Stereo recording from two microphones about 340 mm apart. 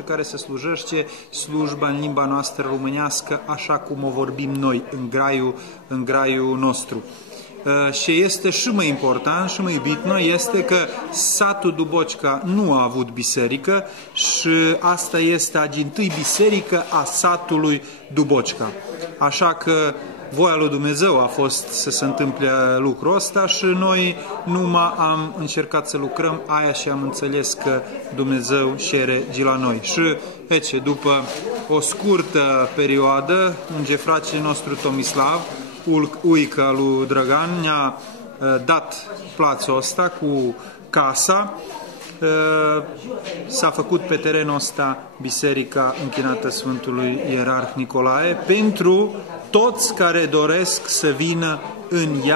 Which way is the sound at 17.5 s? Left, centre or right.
Right.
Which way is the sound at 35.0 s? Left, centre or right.
Right.